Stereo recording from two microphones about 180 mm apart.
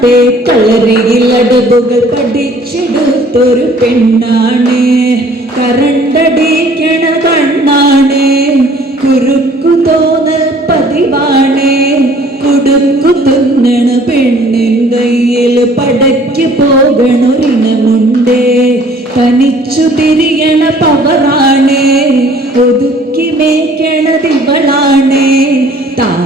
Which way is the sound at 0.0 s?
60° right (ahead or behind).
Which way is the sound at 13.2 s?
60° right (ahead or behind).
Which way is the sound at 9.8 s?
60° right (ahead or behind).